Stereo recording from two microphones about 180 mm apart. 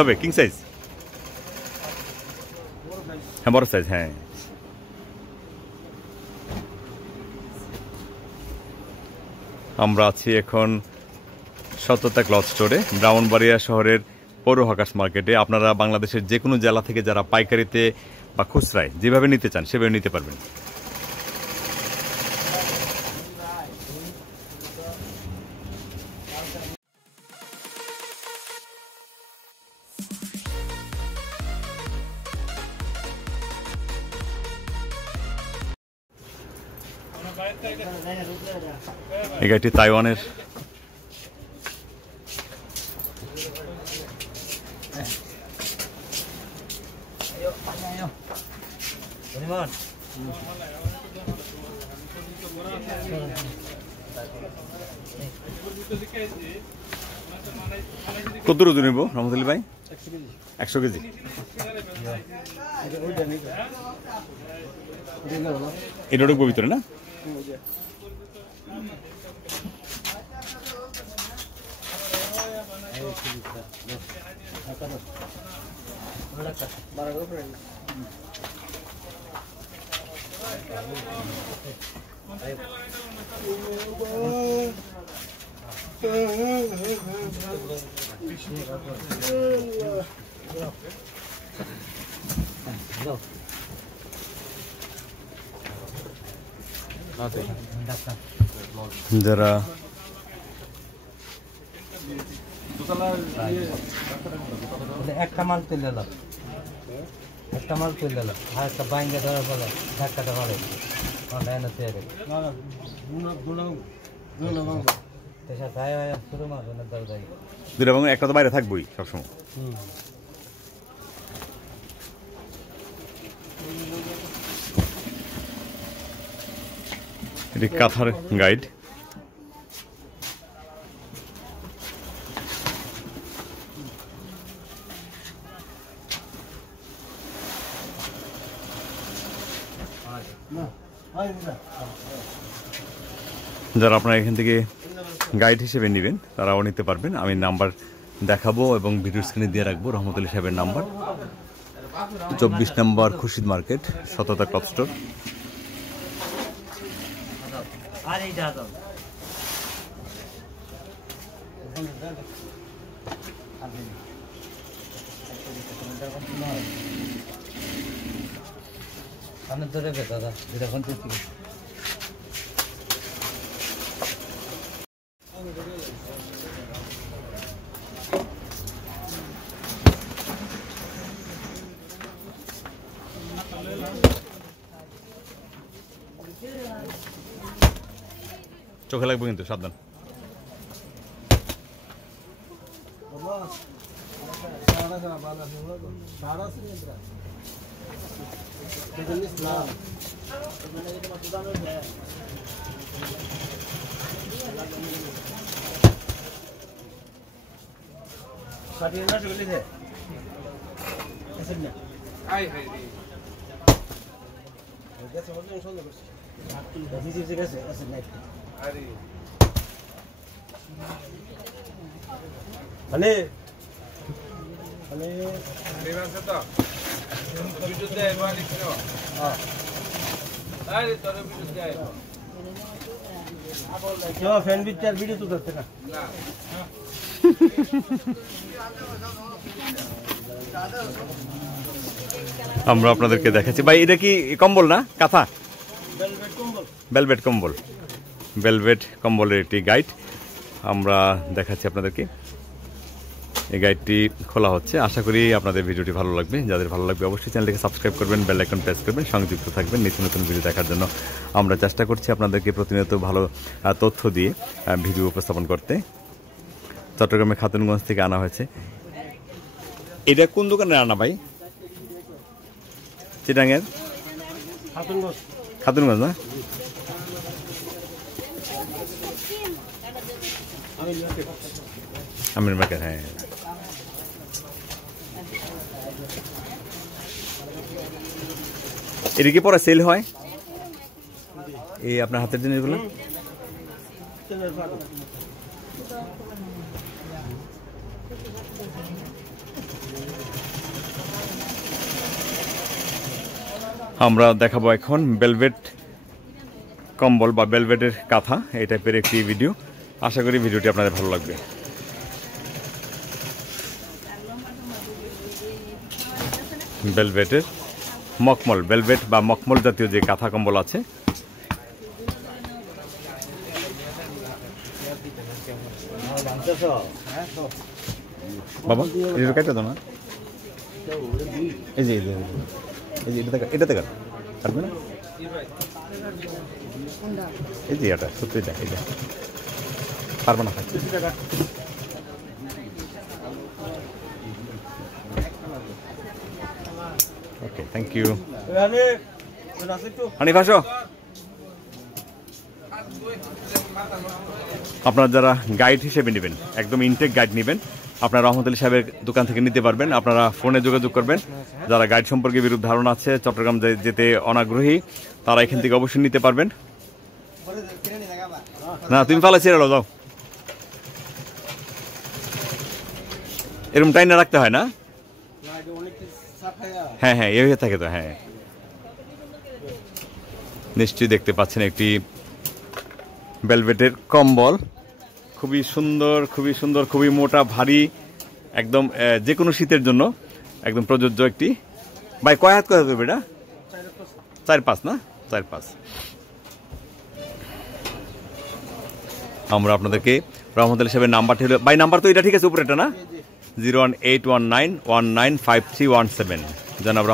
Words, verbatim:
হবে king size, হ্যাঁ বড় সাইজ, হ্যাঁ আমরা আছি এখন সততা ক্লথ স্টোরে, ব্রাহ্মণবাড়িয়া শহরের পৌর হকার্স মার্কেটে। আপনারা বাংলাদেশের যে কোনো জেলা থেকে যারা পাইকারিতে বা খুচরায় যেভাবে নিতে চান সেভাবে নিতে পারবেন। এই গাড়িটি তাইওয়ানের, কত ওজন নিব রহমতুল্লাহ ভাই? একশো কেজি। এটা ঢুকবো ভিতরে না? যারা একটা মাল তুলে এলাম, একটা মাল তুলে এলাম, আর একটা বাইঙ্গে ধরার বলে ধাক্কাটা ভালো একটা তো বাইরে থাকবোই সবসময়। এটি কাঁথার গাইড, যারা আপনারা এখান থেকে গাইড হিসেবে নেবেন তারাও নিতে পারবেন। আমি নাম্বার দেখাবো এবং ভিডিও স্ক্রিনে দিয়ে রাখবো রহমতুল্লাহ সাহেবের নাম্বার, চব্বিশ নম্বর খুরশিদ মার্কেট, সততা ক্লথ স্টোর। চোখে লাগবে কিন্তু, সাবধান। ষাটিয়ে নষ্ট করে দিতে আছে না আই হাই রে গেছে বলতে সন্দেহ করছি ভিজি ভিজি গেছে আছে না আরে মানে মানে লেবাসে তো বিদ্যুৎ দেয় মালিক নো হ্যাঁ আরে তোর বিদ্যুৎ দেয় তো ফ্যান বিটার ভিডিও তো করতে না না আমরা আপনাদেরকে দেখাচ্ছি ভাই এটা কি কম্বল না কাঁথা ভেলভেট কম্বল ভেলভেট কম্বল ভেলভেট কম্বলের একটি গাইড আমরা দেখাচ্ছি আপনাদেরকে এই গাইডটি খোলা হচ্ছে আশা করি আপনাদের ভিডিওটি ভালো লাগবে যাদের ভালো লাগবে অবশ্যই চ্যানেলটিকে সাবস্ক্রাইব করবেন বেল আইকন প্রেস করবেন সংযুক্ত থাকবেন নিত্য নতুন ভিডিও দেখার জন্য আমরা চেষ্টা করছি আপনাদেরকে প্রতিনিয়ত ভালো তথ্য দিয়ে ভিডিও উপস্থাপন করতে চট্টগ্রামের খাতুনগঞ্জ থেকে আনা হয়েছে এটা কোন দোকানে আনা ভাই চিটাঙের খাতুনগঞ্জ খাতুনগঞ্জ না আমির মার্কেট হ্যাঁ এটা কি পরে সেল হয় এই আপনার হাতের জিনিসগুলো আমরা দেখাবো এখন ভেলভেট কম্বল বা ভেলভেটের কাঁথা এই টাইপের একটি ভিডিও আশা করি ভিডিওটি আপনাদের ভালো লাগবে ভেলভেটের মকমল ভেলভেট বা মকমল জাতীয় যে কাঁথা কম্বল আছে বাবা এটা কেটে দাও না এই যে এই যে এটাতে এটাতে কাটবে না এই যে এটা সত্যিটা এটা পারবো না ওকে থ্যাংক ইউ হানিফ আসো আপনারা যারা গাইড হিসেবে নেবেন একদম ইনটেক গাইড নেবেন আপনারা রহমত আলী সাহেবের দোকান থেকে নিতে পারবেন আপনারা ফোনে যোগাযোগ করবেন যারা গাইড সম্পর্কে বিরূপ ধারণা আছে চট্টগ্রাম যেতে অনাগ্রহী তারা এখান থেকে অবশ্যই নিতে পারবেন না তুমি পালা ছেড়ে যাও এরকম টাইনা রাখতে হয় না হ্যাঁ হ্যাঁ এই হয়ে থাকে তো হ্যাঁ নিশ্চয়ই দেখতে পাচ্ছেন একটি ভেলভেটের কম্বল খুবই সুন্দর খুবই সুন্দর খুবই মোটা ভারী একদম যে কোনো শীতের জন্য একদম প্রযোজ্য একটি ভাই কয় হাত কয় হাত হবে এটা চার পাঁচ না চার পাঁচ আমরা আপনাদেরকে রহমত আলী সাহেবের নাম্বারটি হলো ভাই নাম্বার তো এটা ঠিক আছে উপরে এটা না zero one eight one nine one nine five three one seven জানাব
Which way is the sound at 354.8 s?
10° left (ahead or behind).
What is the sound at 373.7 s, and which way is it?
Speech, centre (ahead or behind).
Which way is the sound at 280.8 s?
45° left (ahead or behind).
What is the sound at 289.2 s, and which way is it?
Speech, 10° left (ahead or behind).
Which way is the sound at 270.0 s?
35° left (ahead or behind).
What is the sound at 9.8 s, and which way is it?
Speech, 5° left (ahead or behind).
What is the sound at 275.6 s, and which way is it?
Speech, 15° left (ahead or behind).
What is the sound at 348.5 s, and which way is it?
A man's voice, 20° left (ahead or behind).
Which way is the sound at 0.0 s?
Centre (ahead or behind).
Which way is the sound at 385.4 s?
10° right (ahead or behind).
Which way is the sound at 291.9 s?
15° left (ahead or behind).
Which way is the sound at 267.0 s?
15° left (ahead or behind).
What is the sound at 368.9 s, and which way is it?
Speech, 5° left (ahead or behind).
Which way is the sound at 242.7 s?
5° right (ahead or behind).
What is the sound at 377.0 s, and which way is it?
Speech, centre (ahead or behind).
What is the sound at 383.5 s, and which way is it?
Speech, 15° left (ahead or behind).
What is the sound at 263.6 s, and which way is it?
Speech, 15° left (ahead or behind).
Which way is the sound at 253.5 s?
10° left (ahead or behind).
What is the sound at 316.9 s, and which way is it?
Speech, 10° left (ahead or behind).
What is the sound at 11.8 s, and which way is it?
Speech, 5° left (ahead or behind).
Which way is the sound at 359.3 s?
5° left (ahead or behind).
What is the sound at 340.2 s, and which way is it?
Speech, 20° right (ahead or behind).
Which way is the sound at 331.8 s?
25° right (ahead or behind).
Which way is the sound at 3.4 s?
10° left (ahead or behind).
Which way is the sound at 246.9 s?
15° left (ahead or behind).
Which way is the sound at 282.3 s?
10° left (ahead or behind).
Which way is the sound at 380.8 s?
Centre (ahead or behind).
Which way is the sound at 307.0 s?
10° left (ahead or behind).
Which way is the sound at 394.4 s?
5° left (ahead or behind).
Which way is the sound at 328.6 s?
15° right (ahead or behind).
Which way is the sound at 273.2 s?
10° left (ahead or behind).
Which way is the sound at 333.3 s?
20° right (ahead or behind).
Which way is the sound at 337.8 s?
15° right (ahead or behind).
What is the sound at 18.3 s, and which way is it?
Speech, 15° left (ahead or behind).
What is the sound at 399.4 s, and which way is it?
Speech, centre (ahead or behind).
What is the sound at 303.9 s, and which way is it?
A man's voice, centre (ahead or behind).